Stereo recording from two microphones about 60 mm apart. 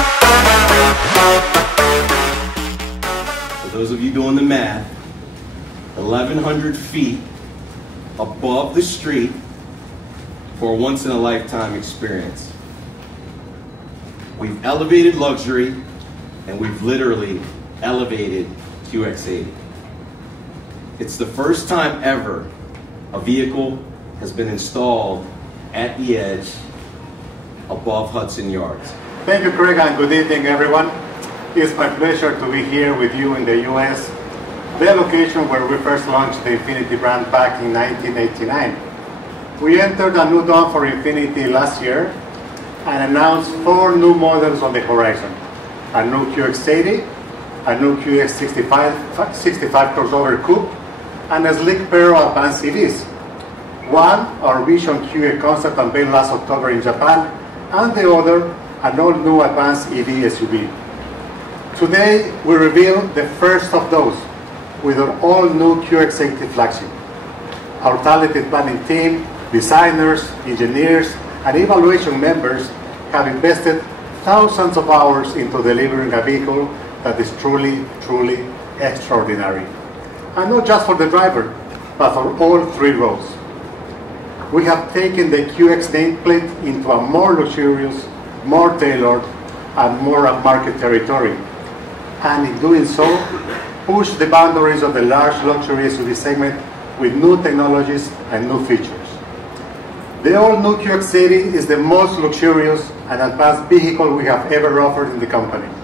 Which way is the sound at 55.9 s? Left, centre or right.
Right.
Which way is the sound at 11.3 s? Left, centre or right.
Right.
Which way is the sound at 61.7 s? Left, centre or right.
Right.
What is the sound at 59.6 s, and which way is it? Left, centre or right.
Speech, right.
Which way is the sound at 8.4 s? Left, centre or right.
Centre.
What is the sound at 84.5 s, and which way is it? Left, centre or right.
Speech, right.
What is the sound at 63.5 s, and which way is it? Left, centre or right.
Speech, right.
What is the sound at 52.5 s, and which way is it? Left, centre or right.
Speech, right.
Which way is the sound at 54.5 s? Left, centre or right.
Right.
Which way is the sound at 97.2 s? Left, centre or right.
Right.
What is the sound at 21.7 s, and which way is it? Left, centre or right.
Speech, centre.